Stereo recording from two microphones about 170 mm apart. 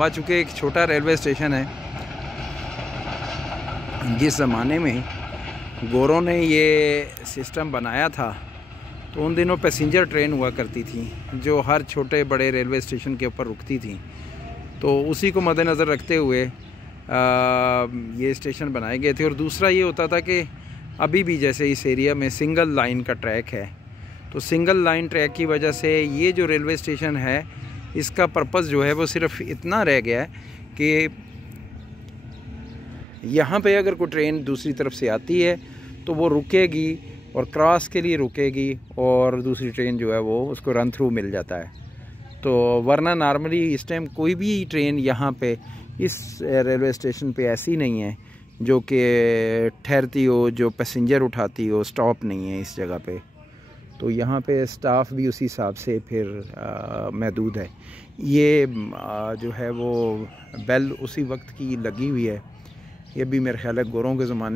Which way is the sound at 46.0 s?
15° left (ahead or behind).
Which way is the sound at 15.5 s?
25° left (ahead or behind).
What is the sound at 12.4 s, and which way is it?
Speech, 20° left (ahead or behind).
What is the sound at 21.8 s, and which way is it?
Speech, 15° left (ahead or behind).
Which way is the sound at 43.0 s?
10° left (ahead or behind).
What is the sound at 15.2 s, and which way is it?
Speech, 15° left (ahead or behind).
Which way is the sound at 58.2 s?
Centre (ahead or behind).